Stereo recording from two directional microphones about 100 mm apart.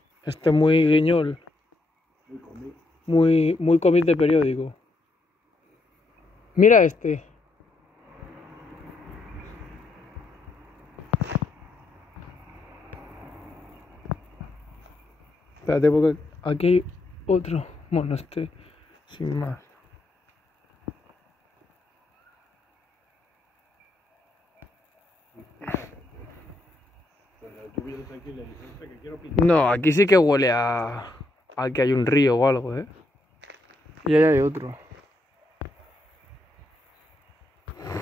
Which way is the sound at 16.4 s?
90° left.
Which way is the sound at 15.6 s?
30° left (ahead or behind).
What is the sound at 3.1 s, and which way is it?
Speech, 75° left (ahead or behind).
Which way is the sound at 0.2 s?
55° left (ahead or behind).